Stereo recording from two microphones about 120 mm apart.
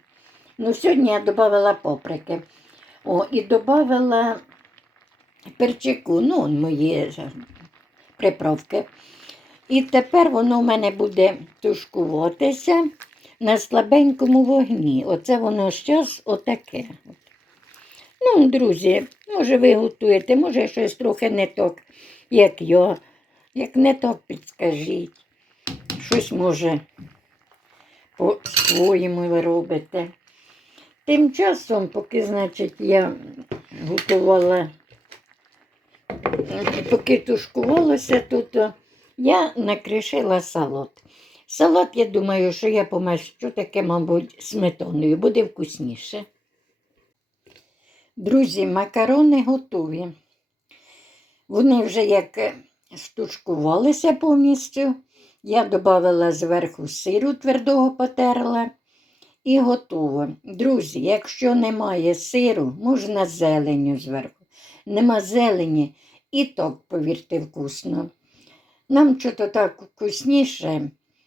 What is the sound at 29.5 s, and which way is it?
Speech, 15° right (ahead or behind).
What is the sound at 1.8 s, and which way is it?
Speech, 20° right (ahead or behind).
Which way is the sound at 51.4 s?
5° right (ahead or behind).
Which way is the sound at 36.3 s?
5° right (ahead or behind).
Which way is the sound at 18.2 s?
15° left (ahead or behind).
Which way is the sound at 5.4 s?
Centre (ahead or behind).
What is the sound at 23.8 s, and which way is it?
Speech, 15° left (ahead or behind).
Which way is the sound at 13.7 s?
5° left (ahead or behind).